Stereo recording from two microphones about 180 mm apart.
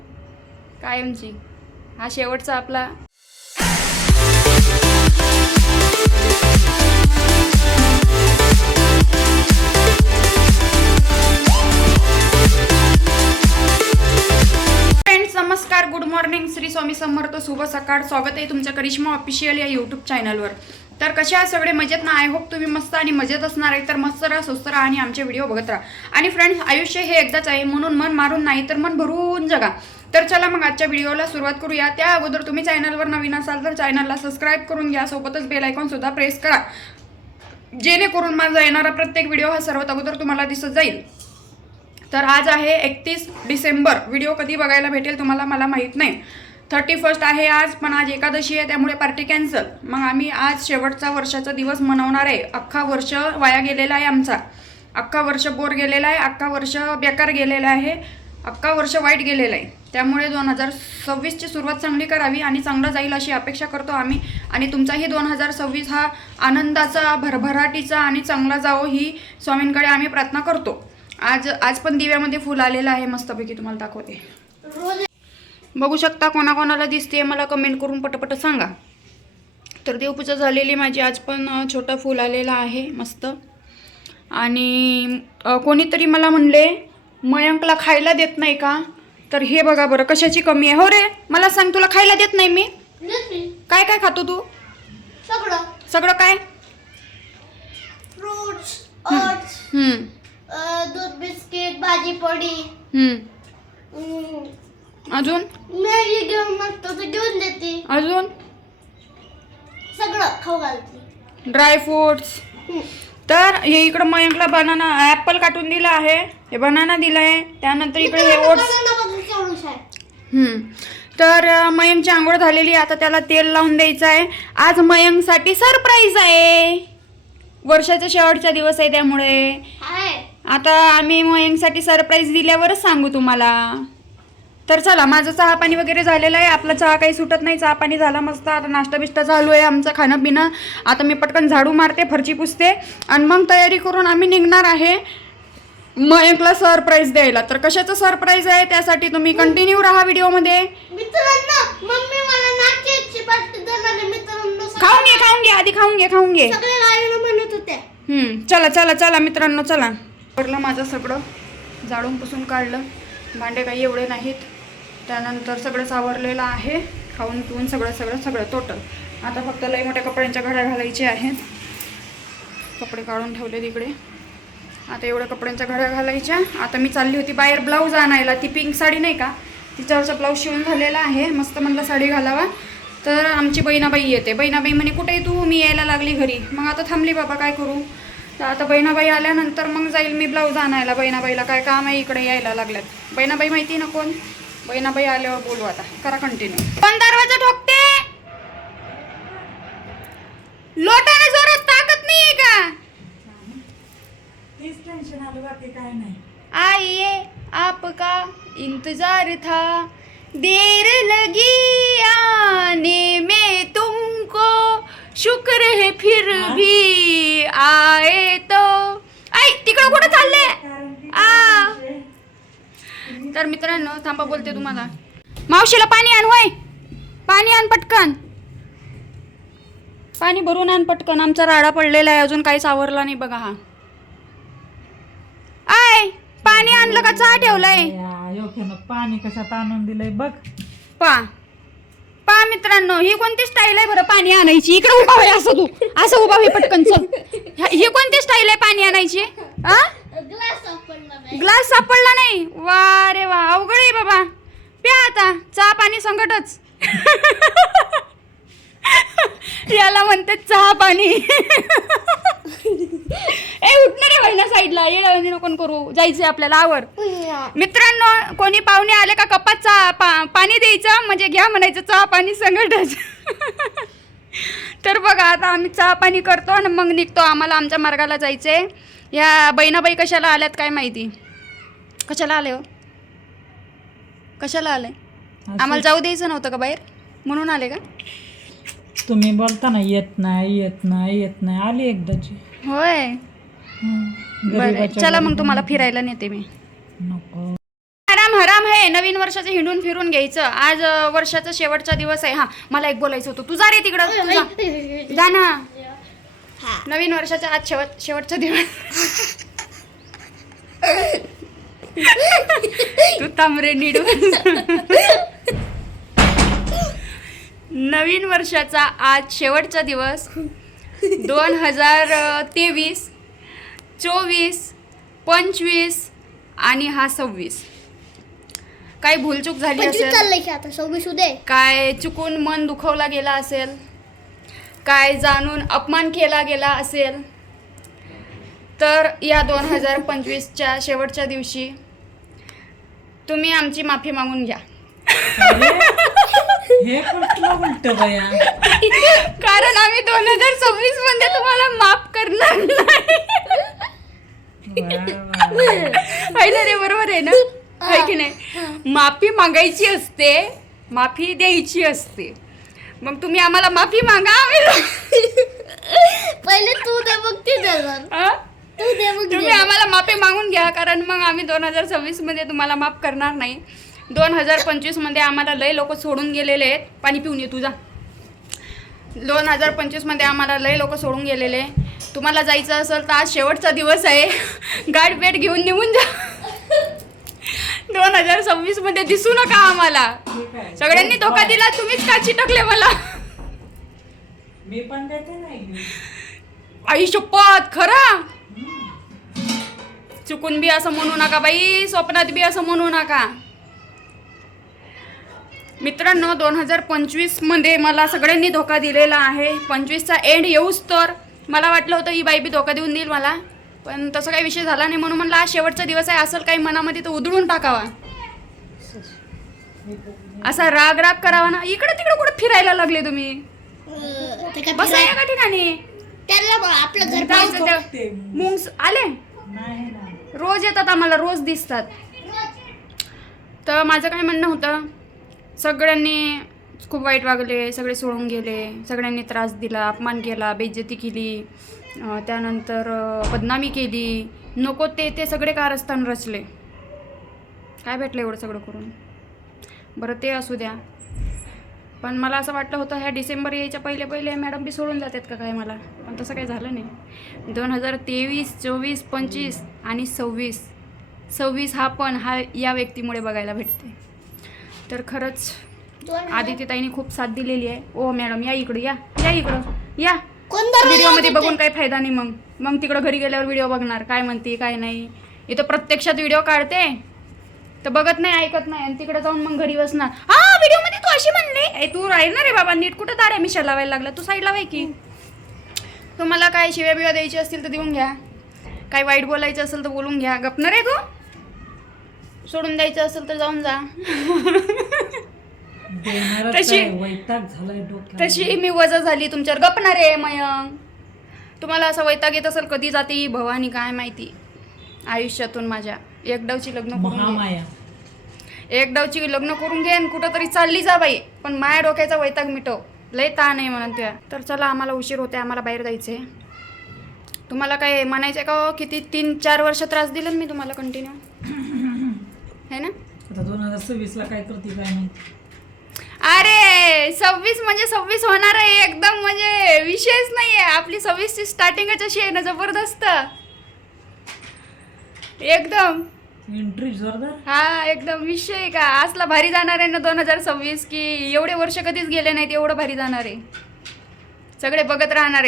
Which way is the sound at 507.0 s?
45° right (ahead or behind).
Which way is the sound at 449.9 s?
10° left (ahead or behind).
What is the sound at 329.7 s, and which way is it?
A child's voice, 20° left (ahead or behind).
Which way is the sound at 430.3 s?
15° left (ahead or behind).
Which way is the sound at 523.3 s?
65° right (ahead or behind).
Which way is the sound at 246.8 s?
45° left (ahead or behind).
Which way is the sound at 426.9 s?
40° left (ahead or behind).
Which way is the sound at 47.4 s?
Centre (ahead or behind).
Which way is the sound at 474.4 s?
10° left (ahead or behind).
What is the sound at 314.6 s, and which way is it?
Speech, 10° left (ahead or behind).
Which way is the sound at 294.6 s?
5° left (ahead or behind).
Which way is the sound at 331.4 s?
5° left (ahead or behind).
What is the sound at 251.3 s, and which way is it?
A woman's voice, 15° left (ahead or behind).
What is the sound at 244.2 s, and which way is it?
A woman's voice, 45° left (ahead or behind).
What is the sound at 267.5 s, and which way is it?
A woman's voice, centre (ahead or behind).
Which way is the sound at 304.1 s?
75° left (ahead or behind).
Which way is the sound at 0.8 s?
15° left (ahead or behind).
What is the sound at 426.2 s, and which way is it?
A child's voice, 45° left (ahead or behind).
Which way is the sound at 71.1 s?
Centre (ahead or behind).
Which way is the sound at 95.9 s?
30° left (ahead or behind).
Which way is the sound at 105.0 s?
30° left (ahead or behind).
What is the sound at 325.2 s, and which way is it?
A woman's voice, 5° left (ahead or behind).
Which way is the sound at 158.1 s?
10° left (ahead or behind).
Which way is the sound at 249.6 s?
20° left (ahead or behind).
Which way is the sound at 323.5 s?
Centre (ahead or behind).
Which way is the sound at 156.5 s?
70° left (ahead or behind).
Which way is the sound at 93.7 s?
30° left (ahead or behind).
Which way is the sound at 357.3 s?
15° left (ahead or behind).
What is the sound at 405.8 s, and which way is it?
A woman's voice, centre (ahead or behind).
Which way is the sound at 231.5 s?
5° left (ahead or behind).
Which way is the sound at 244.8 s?
20° left (ahead or behind).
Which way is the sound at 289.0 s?
40° right (ahead or behind).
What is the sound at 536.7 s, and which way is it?
A woman's voice, 60° right (ahead or behind).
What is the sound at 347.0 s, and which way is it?
A woman's voice, 15° left (ahead or behind).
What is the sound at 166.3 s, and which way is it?
A woman's voice, centre (ahead or behind).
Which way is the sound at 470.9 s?
10° left (ahead or behind).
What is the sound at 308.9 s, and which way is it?
Laughter, 20° left (ahead or behind).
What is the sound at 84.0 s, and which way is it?
Speech, 20° left (ahead or behind).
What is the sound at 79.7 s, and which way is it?
A woman's voice, 30° left (ahead or behind).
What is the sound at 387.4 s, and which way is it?
A woman's voice, centre (ahead or behind).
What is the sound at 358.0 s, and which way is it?
A woman's voice, 5° left (ahead or behind).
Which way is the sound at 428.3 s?
15° left (ahead or behind).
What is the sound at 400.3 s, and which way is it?
A woman's voice, centre (ahead or behind).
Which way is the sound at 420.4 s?
Centre (ahead or behind).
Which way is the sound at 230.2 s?
25° left (ahead or behind).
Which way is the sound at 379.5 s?
5° left (ahead or behind).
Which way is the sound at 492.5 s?
5° right (ahead or behind).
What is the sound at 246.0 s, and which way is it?
A woman's voice, 25° left (ahead or behind).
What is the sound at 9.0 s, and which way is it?
Music, centre (ahead or behind).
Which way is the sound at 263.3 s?
45° left (ahead or behind).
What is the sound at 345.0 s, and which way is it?
Snicker, 5° left (ahead or behind).